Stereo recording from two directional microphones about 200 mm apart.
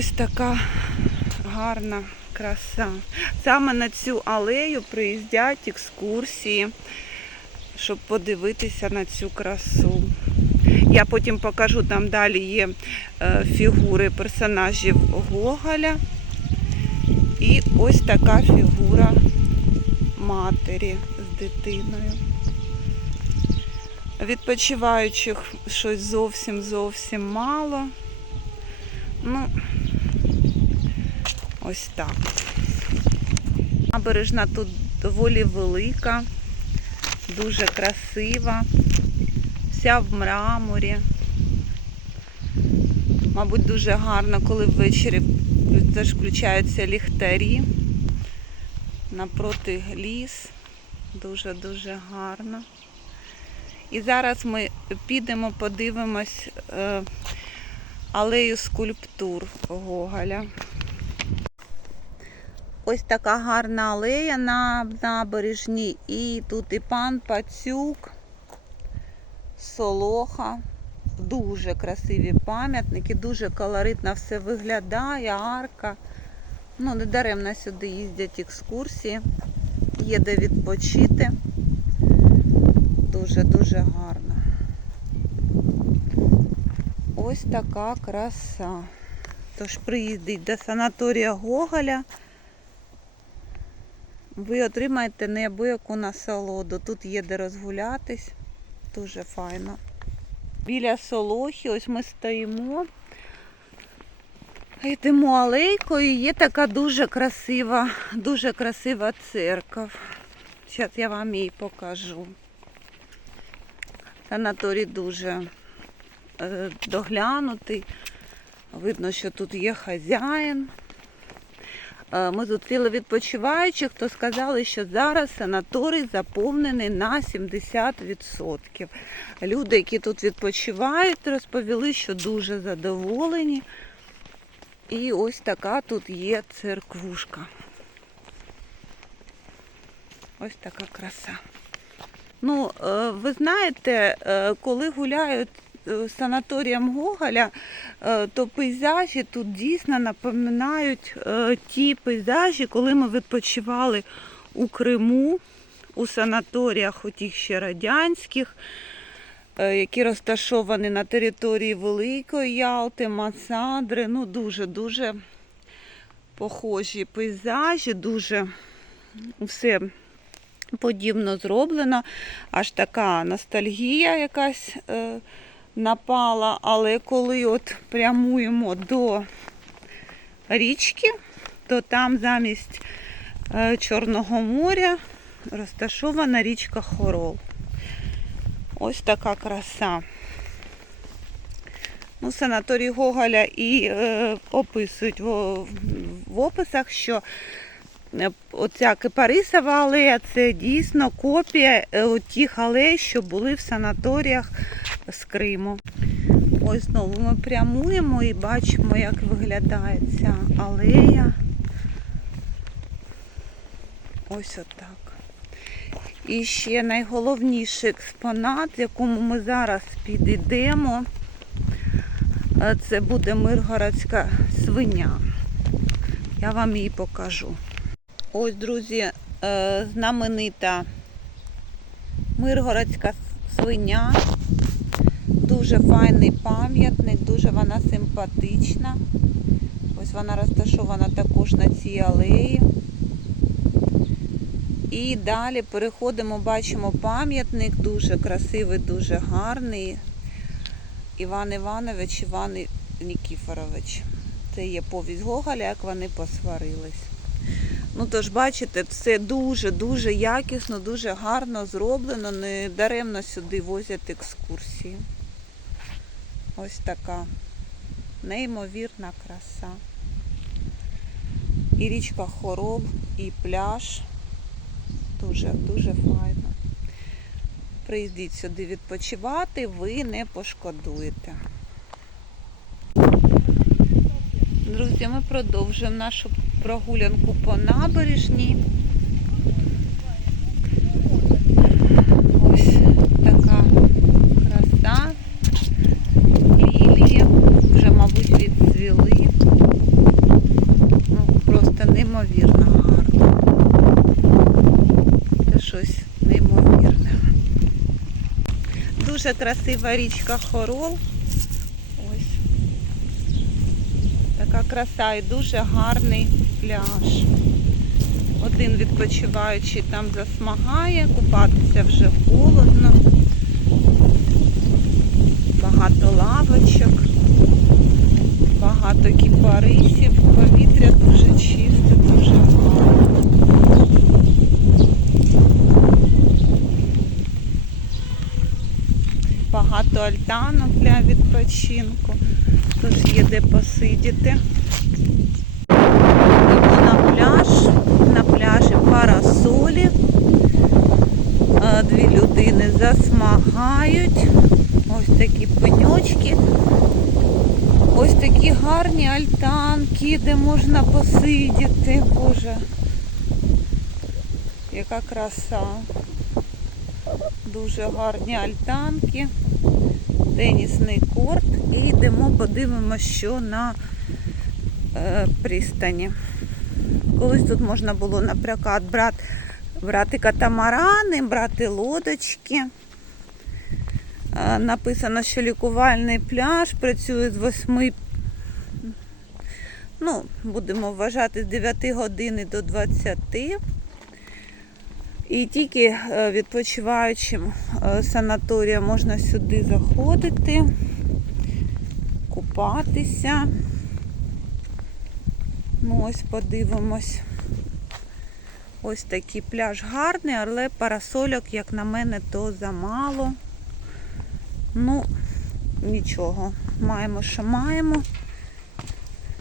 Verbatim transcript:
Ось така гарна краса. Саме на цю алею приїздять екскурсії, щоб подивитися на цю красу. Я потім покажу, там далі є фігури персонажів Гоголя. І ось така фігура матері з дитиною. Відпочиваючих щось зовсім-зовсім мало. Ну, ось так. Набережна тут доволі велика, дуже красива, вся в мраморі. Мабуть, дуже гарно, коли ввечері теж включаються ліхтарі. Напроти ліс. Дуже-дуже гарно. І зараз ми підемо, подивимось е, алею скульптур Гоголя. Ось така гарна алея на набережні. І тут і пан Пацюк, Солоха. Дуже красиві пам'ятники, дуже колоритно все виглядає, арка. Ну, не даремно сюди їздять екскурсії. Є де відпочити. Дуже-дуже гарно. Ось така краса. Тож приїздіть до санаторія Гоголя, ви отримаєте неабияку насолоду. Тут є де розгулятись. Дуже файно. Біля Солохи, ось ми стоїмо, йдемо алейкою, є така дуже красива, дуже красива церква. Зараз я вам її покажу. Санаторій дуже е, доглянутий, видно, що тут є хазяїн. Е, ми зустріли відпочиваючих, хто сказали, що зараз санаторій заповнений на сімдесят відсотків. Люди, які тут відпочивають, розповіли, що дуже задоволені. І ось така тут є церквушка. Ось така краса. Ну, ви знаєте, коли гуляють санаторієм Гоголя, то пейзажі тут дійсно напоминають ті пейзажі, коли ми відпочивали у Криму, у санаторіях отих ще радянських, які розташовані на території Великої Ялти, Масандри. Ну, дуже-дуже похожі пейзажі, дуже все подібно зроблено. Аж така ностальгія якась е, напала. Але коли от прямуємо до річки, то там замість е, Чорного моря розташована річка Хорол. Ось така краса. Ну, санаторій Гоголя і е, описують в, в описах, що оця Кипарисова алея – це дійсно копія тих алей, що були в санаторіях з Криму. Ось знову ми прямуємо і бачимо, як виглядає ця алея. Ось отак. І ще найголовніший експонат, в якому ми зараз підійдемо, це буде миргородська свиня. Я вам її покажу. Ось, друзі, знаменита миргородська свиня. Дуже файний пам'ятник, дуже вона симпатична. Ось вона розташована також на цій алеї. І далі переходимо, бачимо пам'ятник, дуже красивий, дуже гарний. Іван Іванович, Іван Нікіфорович. Це є повість Гоголя, як вони посварились. Ну, тож, бачите, все дуже-дуже якісно, дуже гарно зроблено. Не даремно сюди возять екскурсії. Ось така неймовірна краса. І річка Хорол, і пляж. Дуже-дуже файно. Приїздіть сюди відпочивати, ви не пошкодуєте. Друзі, ми продовжуємо нашу прогулянку по набережній. Ось така краса. Лілії вже, мабуть, відцвіли. Ну, просто неймовірно гарно. Це щось неймовірне. Дуже красива річка Хорол. Ось. Така краса і дуже гарний пляж. Один відпочиваючий там засмагає, купатися вже холодно. Багато лавочок, багато кіпарисів, повітря дуже чисте, дуже гарно. Багато альтанок для відпочинку, тут є де посидіти. Йдемо на пляж, на пляжі парасолі. Дві людини засмагають. Ось такі пеньочки. Ось такі гарні альтанки, де можна посидіти. Боже, яка краса. Дуже гарні альтанки, тенісний корт. І йдемо, подивимося, що на е, пристані. Колись тут можна було, наприклад, брати, брати катамарани, брати лодочки. Е, написано, що лікувальний пляж працює з восьми, ну, будемо вважати, з дев'яти години до двадцяти. І тільки відпочиваючим санаторіям можна сюди заходити, купатися. Ну, ось подивимось. Ось такий пляж гарний, але парасольок, як на мене, то замало. Ну, нічого. Маємо, що маємо.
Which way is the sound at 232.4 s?
Centre (ahead or behind).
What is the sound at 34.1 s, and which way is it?
Speech, 10° left (ahead or behind).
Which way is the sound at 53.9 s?
Centre (ahead or behind).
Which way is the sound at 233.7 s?
Centre (ahead or behind).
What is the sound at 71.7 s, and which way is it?
Speech, 5° left (ahead or behind).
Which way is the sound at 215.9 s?
10° right (ahead or behind).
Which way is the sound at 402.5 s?
10° left (ahead or behind).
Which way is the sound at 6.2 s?
5° left (ahead or behind).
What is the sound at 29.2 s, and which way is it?
Speech, 5° left (ahead or behind).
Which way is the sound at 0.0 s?
Centre (ahead or behind).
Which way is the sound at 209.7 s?
5° left (ahead or behind).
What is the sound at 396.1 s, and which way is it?
Speech, 10° left (ahead or behind).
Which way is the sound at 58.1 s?
Centre (ahead or behind).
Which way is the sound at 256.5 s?
Centre (ahead or behind).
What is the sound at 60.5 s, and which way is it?
Walk, 15° left (ahead or behind).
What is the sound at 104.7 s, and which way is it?
Speech, 10° left (ahead or behind).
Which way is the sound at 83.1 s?
Centre (ahead or behind).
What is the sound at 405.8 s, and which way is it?
Speech, 10° left (ahead or behind).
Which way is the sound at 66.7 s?
5° left (ahead or behind).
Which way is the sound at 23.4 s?
90° left.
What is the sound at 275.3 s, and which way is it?
Speech, 5° left (ahead or behind).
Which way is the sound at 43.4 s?
5° left (ahead or behind).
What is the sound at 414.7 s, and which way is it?
Speech, 10° left (ahead or behind).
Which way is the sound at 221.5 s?
10° left (ahead or behind).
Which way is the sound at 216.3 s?
Centre (ahead or behind).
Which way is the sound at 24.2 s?
Centre (ahead or behind).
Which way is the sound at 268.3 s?
Centre (ahead or behind).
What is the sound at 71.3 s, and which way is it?
Speech, 15° left (ahead or behind).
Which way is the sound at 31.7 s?
Centre (ahead or behind).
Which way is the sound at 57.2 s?
Centre (ahead or behind).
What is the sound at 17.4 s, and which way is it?
Speech, centre (ahead or behind).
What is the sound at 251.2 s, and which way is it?
Speech, centre (ahead or behind).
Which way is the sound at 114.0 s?
10° left (ahead or behind).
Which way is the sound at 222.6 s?
5° left (ahead or behind).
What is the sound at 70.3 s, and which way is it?
Speech, 5° left (ahead or behind).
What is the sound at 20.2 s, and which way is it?
Speech, 5° right (ahead or behind).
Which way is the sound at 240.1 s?
Centre (ahead or behind).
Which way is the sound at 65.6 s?
20° left (ahead or behind).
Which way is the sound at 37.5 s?
10° left (ahead or behind).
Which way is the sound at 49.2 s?
Centre (ahead or behind).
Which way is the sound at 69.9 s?
20° left (ahead or behind).